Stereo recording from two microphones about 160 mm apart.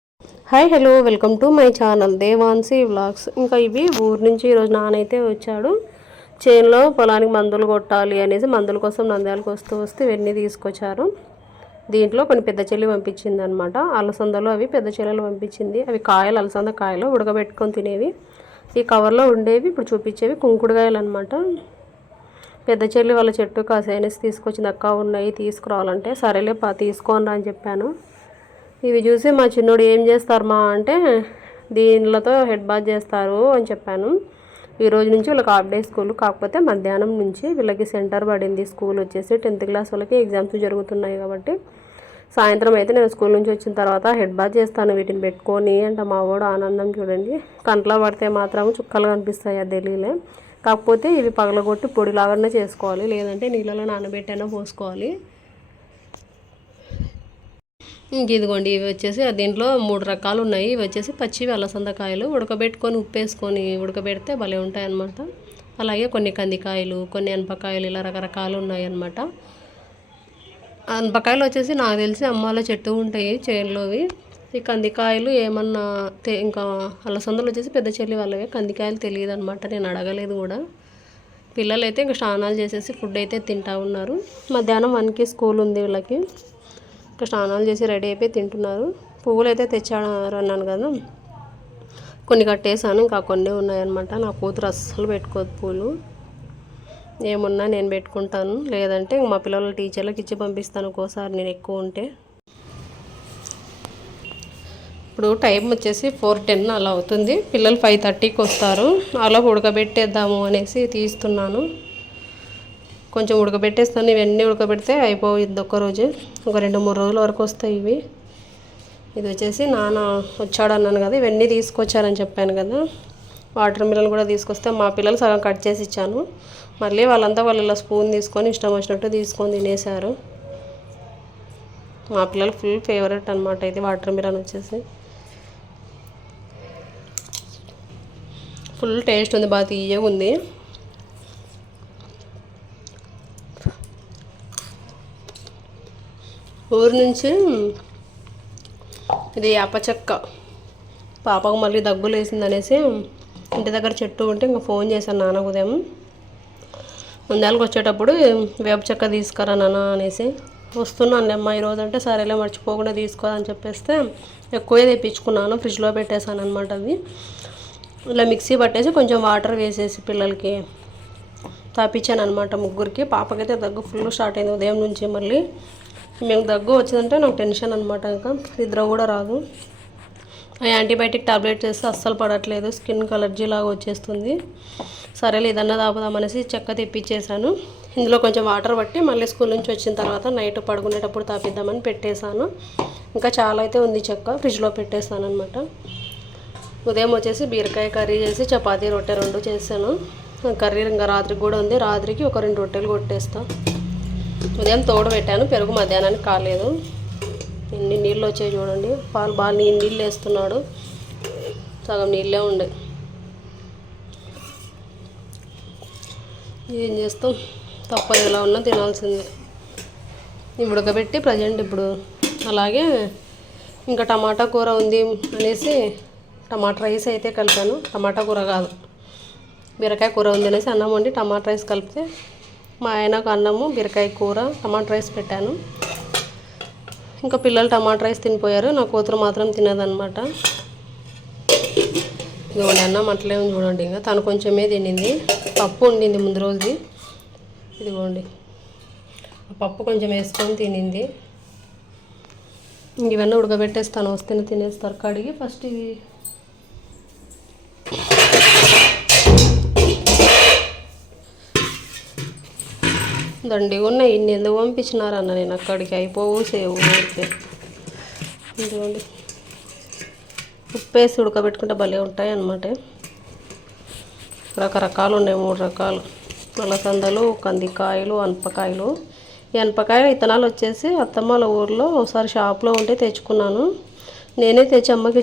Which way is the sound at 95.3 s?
Centre (ahead or behind).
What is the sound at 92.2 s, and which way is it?
A woman's voice, centre (ahead or behind).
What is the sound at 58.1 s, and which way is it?
Speech, 10° left (ahead or behind).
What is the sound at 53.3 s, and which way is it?
Speech, 10° left (ahead or behind).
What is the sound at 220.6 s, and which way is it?
Speech, 15° left (ahead or behind).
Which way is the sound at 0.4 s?
Centre (ahead or behind).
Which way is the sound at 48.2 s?
20° right (ahead or behind).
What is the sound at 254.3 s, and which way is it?
Speech, 35° left (ahead or behind).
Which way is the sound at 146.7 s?
5° right (ahead or behind).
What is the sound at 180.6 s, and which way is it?
A woman's voice, centre (ahead or behind).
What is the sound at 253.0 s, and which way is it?
A woman's voice, 15° left (ahead or behind).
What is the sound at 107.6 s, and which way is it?
A woman's voice, 15° left (ahead or behind).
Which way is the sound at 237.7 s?
5° right (ahead or behind).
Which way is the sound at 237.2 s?
Centre (ahead or behind).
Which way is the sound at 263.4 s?
Centre (ahead or behind).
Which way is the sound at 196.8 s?
5° left (ahead or behind).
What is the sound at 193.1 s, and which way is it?
A woman's voice, 5° left (ahead or behind).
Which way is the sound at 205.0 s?
Centre (ahead or behind).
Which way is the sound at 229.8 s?
10° left (ahead or behind).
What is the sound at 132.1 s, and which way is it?
Speech, centre (ahead or behind).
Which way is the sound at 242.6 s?
Centre (ahead or behind).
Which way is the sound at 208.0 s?
5° left (ahead or behind).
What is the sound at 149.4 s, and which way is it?
A woman's voice, 10° left (ahead or behind).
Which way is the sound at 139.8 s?
5° right (ahead or behind).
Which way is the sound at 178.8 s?
10° left (ahead or behind).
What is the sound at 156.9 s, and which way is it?
Speech, 5° right (ahead or behind).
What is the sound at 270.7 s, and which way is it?
Speech, 10° left (ahead or behind).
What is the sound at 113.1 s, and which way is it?
A woman's voice, centre (ahead or behind).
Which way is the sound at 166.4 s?
5° right (ahead or behind).